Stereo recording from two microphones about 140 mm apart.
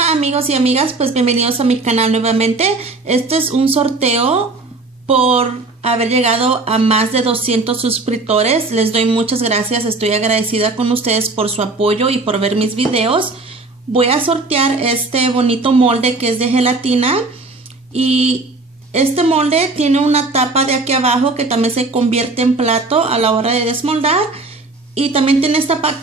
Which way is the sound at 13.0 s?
40° right (ahead or behind).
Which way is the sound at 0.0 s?
50° right (ahead or behind).